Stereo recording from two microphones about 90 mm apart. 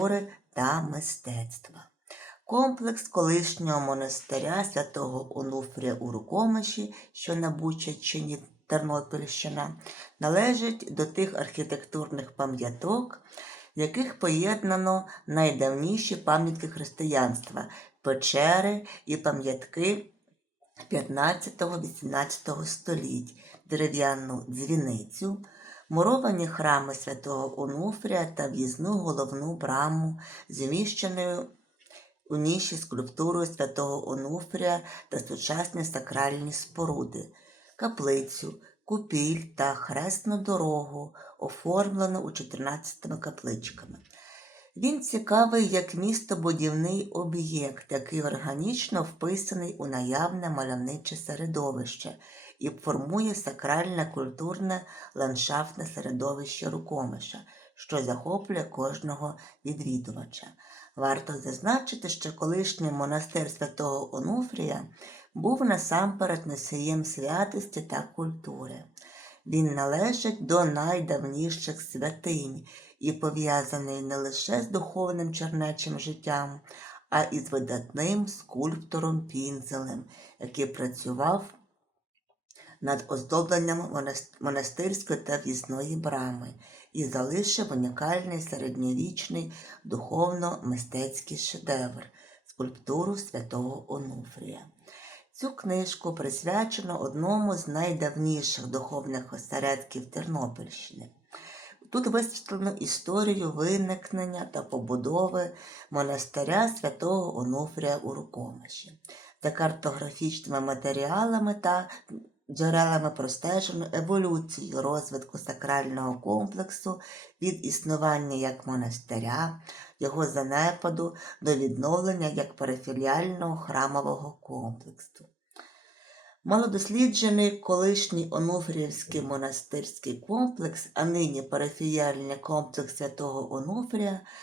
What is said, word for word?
та мистецтва. Комплекс колишнього монастиря святого Онуфрія у Рукомиші, що на Бучаччині, Тернопільщина, належить до тих архітектурних пам'яток, в яких поєднано найдавніші пам'ятки християнства – печери і пам'ятки п'ятнадцятого-вісімнадцятого століть, дерев'яну дзвіницю, муровані храми святого Онуфрія та в'їзну головну браму, зміщеною у ніші скульптурою святого Онуфрія та сучасні сакральні споруди, каплицю, купіль та хресну дорогу, оформлено у чотирнадцятими капличками. Він цікавий як містобудівний об'єкт, який органічно вписаний у наявне мальовниче середовище і формує сакральне культурне ландшафтне середовище Рукомиша, що захоплює кожного відвідувача. Варто зазначити, що колишній монастир святого Онуфрія був насамперед носієм святості та культури. Він належить до найдавніших святинь і пов'язаний не лише з духовним чернечим життям, а і з видатним скульптором Пінзелем, який працював над оздобленням монастирської та в'їзної брами і залишив унікальний середньовічний духовно-мистецький шедевр – скульптуру святого Онуфрія. Цю книжку присвячено одному з найдавніших духовних осередків Тернопільщини. Тут висвітлено історію виникнення та побудови монастиря святого Онуфрія у Рукомиші. За картографічними матеріалами та джерелами простежено еволюцію розвитку сакрального комплексу від існування як монастиря, його занепаду до відновлення як периферіального храмового комплексу. Малодосліджений колишній Онуфріївський монастирський комплекс, а нині периферіальний комплекс святого Онуфрія,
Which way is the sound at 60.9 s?
25° right (ahead or behind).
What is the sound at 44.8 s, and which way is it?
Speech, 30° right (ahead or behind).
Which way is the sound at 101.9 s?
35° right (ahead or behind).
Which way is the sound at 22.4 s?
35° right (ahead or behind).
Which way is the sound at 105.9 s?
35° right (ahead or behind).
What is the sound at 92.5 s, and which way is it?
Speech, 40° right (ahead or behind).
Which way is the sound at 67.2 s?
35° right (ahead or behind).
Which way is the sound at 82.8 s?
35° right (ahead or behind).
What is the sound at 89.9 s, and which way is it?
Speech, 35° right (ahead or behind).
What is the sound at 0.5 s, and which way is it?
Speech, 20° right (ahead or behind).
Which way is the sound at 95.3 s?
40° right (ahead or behind).